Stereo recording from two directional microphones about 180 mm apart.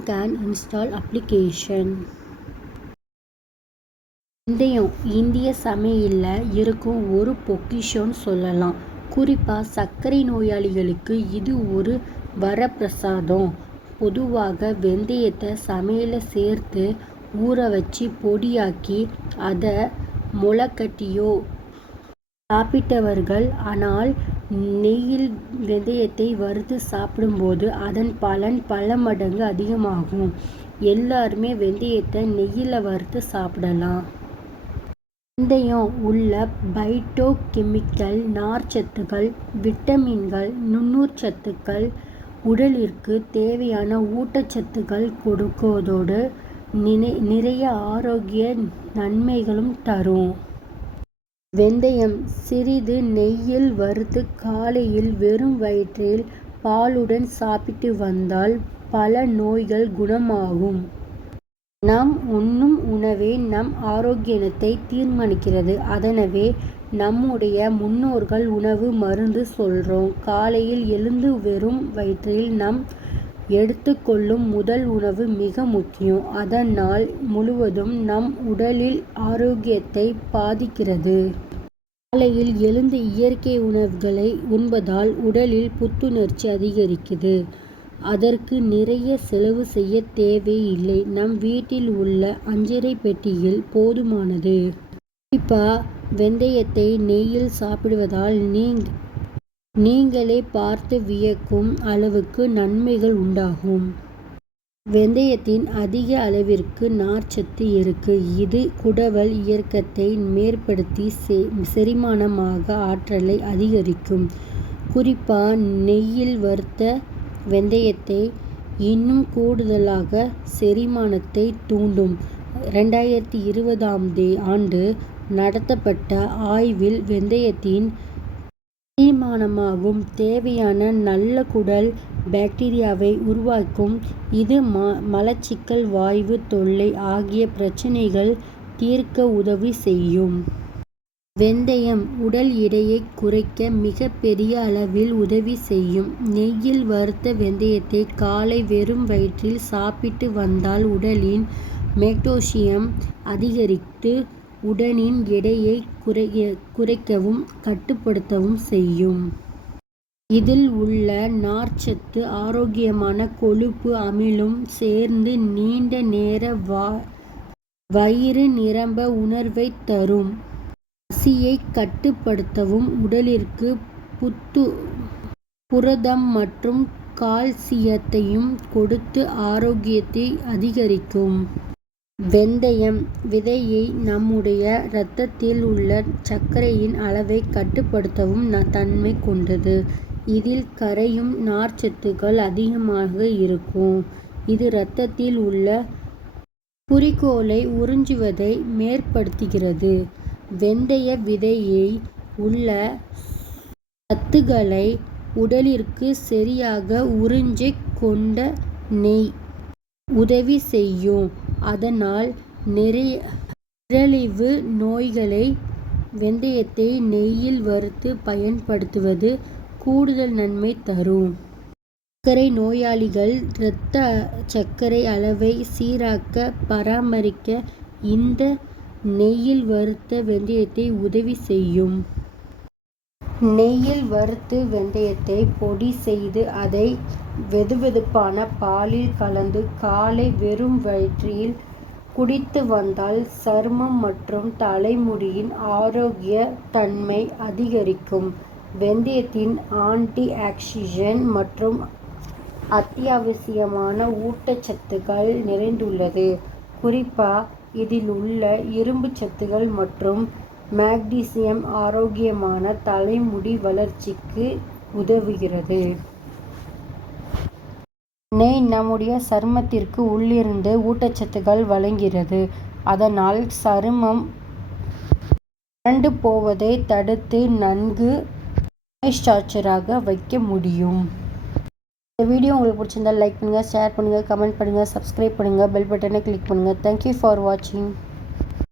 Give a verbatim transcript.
can install application. வெந்தயம் இந்திய சமையலில் இருக்கும் ஒரு பொக்கிஷம்னு சொல்லலாம். குறிப்பாக சர்க்கரை நோயாளிகளுக்கு இது ஒரு வரப்பிரசாதம். பொதுவாக வெந்தயத்தை சமையலில் சேர்த்து ஊற வச்சு பொடியாக்கி அதை முளைக்கட்டியோ சாப்பிட்டவர்கள். ஆனால் நெய்யில் வெந்தயத்தை வறுத்து சாப்பிடும்போது அதன் பலன் பல மடங்கு அதிகமாகும். எல்லாருமே வெந்தயத்தை நெய்யில் வறுத்து சாப்பிடலாம். வெந்தயம் உள்ள பைட்டோ கெமிக்கல், நார்ச்சத்துக்கள், விட்டமின்கள், நுண்ணூர் சத்துக்கள் உடலிற்கு தேவையான ஊட்டச்சத்துக்கள் கொடுப்பதோடு நினை நிறைய ஆரோக்கிய நன்மைகளும் தரும். வெந்தயம் சிறிது நெய்யில் வறுத்து காலையில் வெறும் வயிற்றில் பாலுடன் சாப்பிட்டு வந்தால் பல நோய்கள் குணமாகும். நாம் உண்ணும் உணவே நம் ஆரோக்கியத்தை தீர்மானிக்கிறது. அதனவே நம்முடைய முன்னோர்கள் உணவு மருந்து சொல்கிறோம். காலையில் எழுந்து வெறும் வயிற்றில் நாம் எடுத்துக்கொள்ளும் முதல் உணவு மிக முக்கியம். அதனால் முழுவதும் நம் உடலில் ஆரோக்கியத்தை பாதிக்கிறது. காலையில் எழுந்து இயற்கை உணவுகளை உண்பதால் உடலில் புத்துணர்ச்சி அதிகரிக்குது. அதற்கு நிறைய செலவு செய்ய தேவையில்லை. நம் வீட்டில் உள்ள அஞ்சரை பெட்டியில் போதுமானது. குறிப்பாக வெந்தயத்தை நெய்யில் சாப்பிடுவதால் நீங்க நீங்களே பார்த்து வியக்கும் அளவுக்கு நன்மைகள் உண்டாகும். வெந்தயத்தின் அதிக அளவிற்கு நார்ச்சத்து இருக்கு. இது குடல் இயக்கத்தை மேற்படுத்தி செரிமானமாக ஆற்றலை அதிகரிக்கும். குறிப்பாக நெய்யில் வறுத்த வெந்தயத்தை இன்னும் கூடுதலாக செரிமானத்தை தூண்டும். ரெண்டாயிரத்தி இருபதாம் ஆண்டு நடத்தப்பட்ட ஆய்வில் வெந்தயத்தின் செரிமானமாகும் தேவையான நல்ல குடல் பாக்டீரியாவை உருவாக்கும். இது ம மலச்சிக்கல், வாய்வு தொல்லை ஆகிய பிரச்சனைகள் தீர்க்க உதவி செய்யும். வெந்தயம் உடல் எடையை குறைக்க மிக பெரிய அளவில் உதவி செய்யும். நெய்யில் வறுத்த வெந்தயத்தை காலை வெறும் வயிற்றில் சாப்பிட்டு வந்தால் உடலின் மெக்னீசியம் அதிகரித்து உடலின் எடையை குறைய குறைக்கவும் கட்டுப்படுத்தவும் செய்யும். இதில் உள்ள நார்ச்சத்து ஆரோக்கியமான கொழுப்பு அமிலம் சேர்ந்து நீண்ட நேர வா வயிறு நிரம்ப உணர்வை தரும். பசியை கட்டுப்படுத்தவும் உடலிற்கு புத்து புரதம் மற்றும் கால்சியத்தையும் கொடுத்து ஆரோக்கியத்தை அதிகரிக்கும். வெந்தயம் விதையை நம்முடைய இரத்தத்தில் உள்ள சர்க்கரையின் அளவை கட்டுப்படுத்தவும் தன்மை கொண்டது. இதில் கரையும் நார்ச்சத்துக்கள் அதிகமாக இருக்கும். இது இரத்தத்தில் உள்ள குறிக்கோளை உறிஞ்சுவதை மேற்படுத்துகிறது. வெந்தய விதையை உள்ள சத்துக்களை உடலிற்கு சரியாக உறிஞ்சிக் கொண்ட நெய் உதவி செய்யும். அதனால் நிறைய நீரிழிவு நோய்களை வெந்தயத்தை நெய்யில் வறுத்து பயன்படுத்துவது கூடுதல் நன்மை தரும். சர்க்கரை நோயாளிகள் இரத்த சர்க்கரை அளவை சீராக்க பராமரிக்க இந்த நெய்யில் வறுத்த வெந்தயத்தை உதவி செய்யும். நெய்யில் வறுத்து வெந்தயத்தை பொடி செய்து அதை வெதுவெதுப்பான பாலில் கலந்து காலை வெறும் வயிற்றில் குடித்து வந்தால் சருமம் மற்றும் தலைமுடியின் ஆரோக்கிய தன்மை அதிகரிக்கும். வெந்தயத்தின் ஆன்டி ஆக்சிடென்ட் மற்றும் அத்தியாவசியமான ஊட்டச்சத்துக்கள் நிறைந்துள்ளது. குறிப்பாக இதில் உள்ள இரும்பு சத்துக்கள் மற்றும் மேக்னீசியம் ஆரோக்கியமான தலைமுடி வளர்ச்சிக்கு உதவுகிறது. நெய் நம்முடைய சருமத்திற்கு உள்ளிருந்து ஊட்டச்சத்துக்கள் வழங்குகிறது. அதனால் சருமம் வறண்டு போவதை தடுத்து நன்கு மாய்ஸ்சரைசராக வைக்க முடியும். இந்த வீடியோ உங்களுக்கு பிடிச்சிருந்தால் லைக் பண்ணுங்கள், ஷேர் பண்ணுங்கள், கமெண்ட் பண்ணுங்கள், சப்ஸ்கிரைப் பண்ணுங்கள், பெல் பட்டனை கிளிக் பண்ணுங்கள். தேங்க்யூ ஃபார் வாட்சிங்.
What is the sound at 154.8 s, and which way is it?
Speech, 30° right (ahead or behind).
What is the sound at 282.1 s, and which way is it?
A woman's voice, 25° right (ahead or behind).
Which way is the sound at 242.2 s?
40° right (ahead or behind).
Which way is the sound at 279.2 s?
25° right (ahead or behind).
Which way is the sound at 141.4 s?
25° right (ahead or behind).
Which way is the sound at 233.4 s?
30° right (ahead or behind).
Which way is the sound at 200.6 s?
30° right (ahead or behind).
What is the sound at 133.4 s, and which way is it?
Speech, 30° right (ahead or behind).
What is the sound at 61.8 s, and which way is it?
Speech, 15° right (ahead or behind).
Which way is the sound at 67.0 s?
15° right (ahead or behind).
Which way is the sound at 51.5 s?
15° right (ahead or behind).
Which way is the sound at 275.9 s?
20° right (ahead or behind).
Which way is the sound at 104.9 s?
30° right (ahead or behind).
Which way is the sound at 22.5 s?
10° right (ahead or behind).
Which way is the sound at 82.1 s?
30° right (ahead or behind).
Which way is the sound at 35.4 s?
10° right (ahead or behind).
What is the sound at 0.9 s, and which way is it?
A woman's voice, 30° right (ahead or behind).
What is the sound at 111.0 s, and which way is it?
Speech, 30° right (ahead or behind).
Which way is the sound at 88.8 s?
30° right (ahead or behind).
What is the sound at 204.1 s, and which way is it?
A woman's voice, 30° right (ahead or behind).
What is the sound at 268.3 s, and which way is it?
A woman's voice, 20° right (ahead or behind).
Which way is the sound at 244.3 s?
40° right (ahead or behind).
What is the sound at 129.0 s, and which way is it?
A woman's voice, 25° right (ahead or behind).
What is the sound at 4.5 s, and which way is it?
A woman's voice, centre (ahead or behind).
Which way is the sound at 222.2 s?
30° right (ahead or behind).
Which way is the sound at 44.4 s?
15° right (ahead or behind).